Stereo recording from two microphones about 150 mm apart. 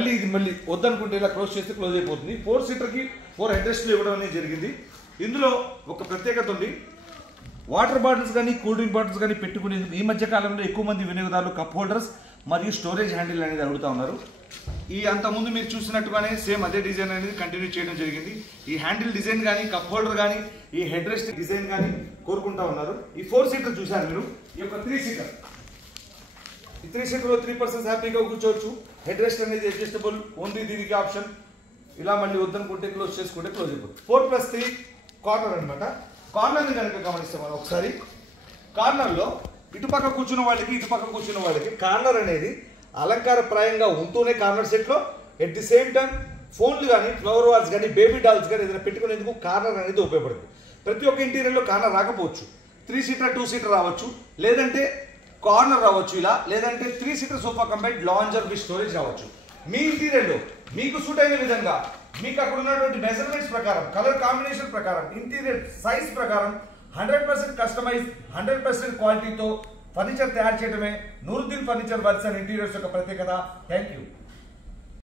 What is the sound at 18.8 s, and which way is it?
A man's voice, 5° right (ahead or behind).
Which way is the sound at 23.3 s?
Centre (ahead or behind).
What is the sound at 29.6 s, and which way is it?
A man's voice, 10° right (ahead or behind).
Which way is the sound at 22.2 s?
15° left (ahead or behind).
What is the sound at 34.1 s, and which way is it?
A man's voice, 10° right (ahead or behind).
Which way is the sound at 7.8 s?
Centre (ahead or behind).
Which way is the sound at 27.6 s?
20° right (ahead or behind).